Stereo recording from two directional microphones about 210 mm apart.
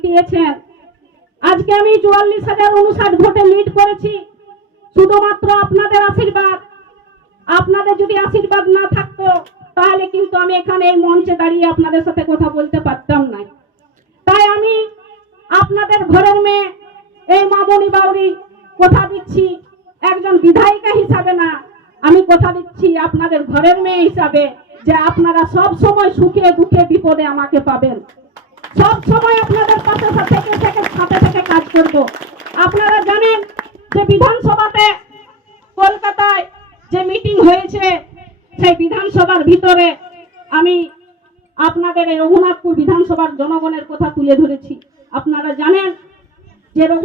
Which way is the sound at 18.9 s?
55° right (ahead or behind).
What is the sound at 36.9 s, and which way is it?
A woman's voice, 35° right (ahead or behind).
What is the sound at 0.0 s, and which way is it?
A woman's voice, 55° right (ahead or behind).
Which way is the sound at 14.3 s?
55° right (ahead or behind).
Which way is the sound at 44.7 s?
40° right (ahead or behind).